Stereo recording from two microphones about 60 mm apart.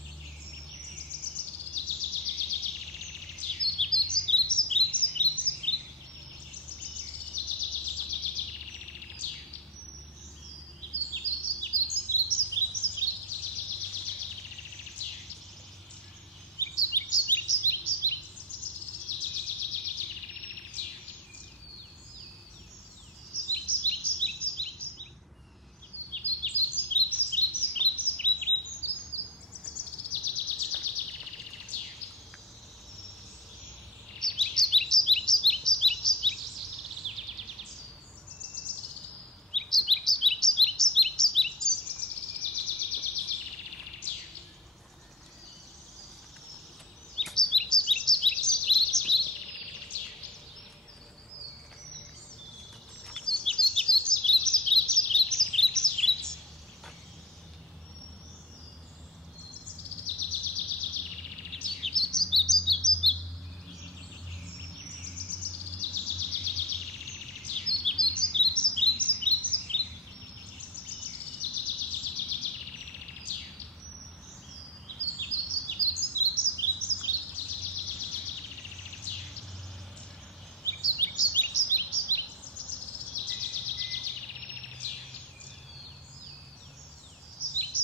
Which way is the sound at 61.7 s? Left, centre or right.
Centre.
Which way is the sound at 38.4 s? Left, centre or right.
Left.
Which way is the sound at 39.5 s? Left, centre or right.
Centre.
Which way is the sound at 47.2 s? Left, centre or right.
Centre.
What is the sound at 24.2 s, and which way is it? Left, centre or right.
Bird vocalization, centre.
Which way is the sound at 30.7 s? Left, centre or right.
Centre.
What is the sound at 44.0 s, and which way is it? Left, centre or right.
Bird, left.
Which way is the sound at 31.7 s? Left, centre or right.
Left.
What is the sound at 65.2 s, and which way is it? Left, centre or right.
Bird, left.